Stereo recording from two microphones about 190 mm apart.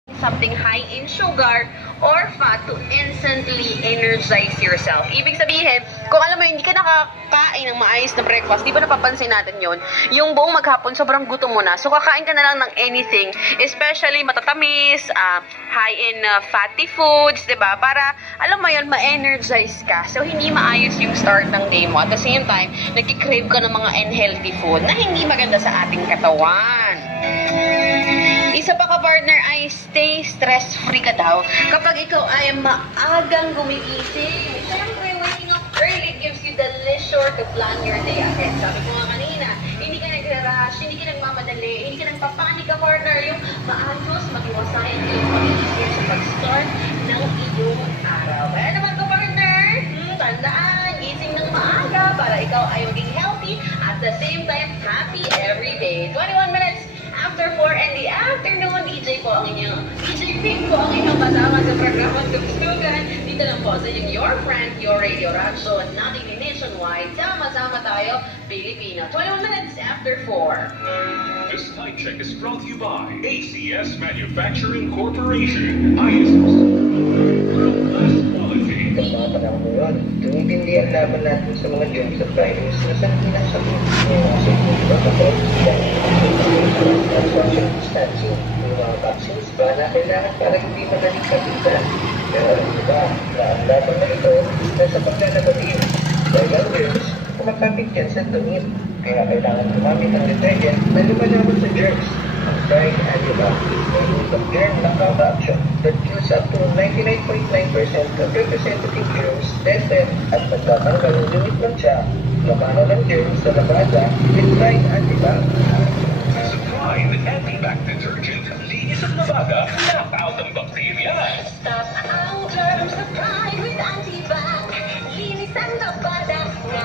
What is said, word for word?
something high in sugar or fat to instantly energize yourself. Ibig sabihin, kung alam mo hindi ka nakakain ng maayos na breakfast, di ba napapansin natin yun? Yung buong maghapon, sobrang gutom mo na. So, kakain ka na lang ng anything, especially matatamis, uh, high in uh, fatty foods, di ba? Para, alam mo yun, ma-energize ka. So, hindi maayos yung start ng day mo. At the same time, nagkikrave ka ng mga unhealthy food na hindi maganda sa ating katawan. Isa pa ka-partner ay stay stress-free ka daw kapag ikaw ay maagang gumigising. Siyempre, waking up early gives you the leisure to plan your day ahead. Sabi ko nga kanina, hindi ka nag-rush, hindi ka nagmamadali, hindi ka nagpapanik ka-partner. Yung maayos, mag-iwasayan, yung mag-iisip sa pag-start ng iyong araw. Kaya naman ka-partner, hmm, tandaan, gising ng maaga para ikaw ay maging healthy at the same time, happy every day. twenty-one minutes after four in the afternoon, D J po ang inyong, D J Pink po ang inyong kasama sa programang Tugstugan. Dito lang po sa inyong Your Friend, Your Radio Radyo, natin nationwide. Sama-sama tayo, Pilipino. twenty-one minutes after four. This time check is brought to you by A C S Manufacturing Corporation. I S S. World-class quality. Sa mga panahon ngayon, tumitindihan naman natin sa mga jobs at drivers na sa pinasabot ng mga siguro kapag at social distancing ng mga vaccines ba na kailangan para hindi magaling kapitan. Pero alam mo ba, na ang laban na ito nasa paglalabatin. Dahil ang germs, kumakapit yan sa dungit. Kaya kailangan gumamit ng detergent na lumalaban sa germs. Ang Pride Antibacterial may use of germ knockout action that kills up to ninety-nine point nine percent of representative germs tested at nagtatanggal ng dungit ng tiyak, labanan ng germs sa labada with Pride Antibacterial. Pride Antibac Detergent, linis at labada, knock out ang bakterya. Stop ang germs sa Pride with Antibac, linis ang labada.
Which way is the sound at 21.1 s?
5° right (ahead or behind).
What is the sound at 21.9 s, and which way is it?
A woman's voice, 25° right (ahead or behind).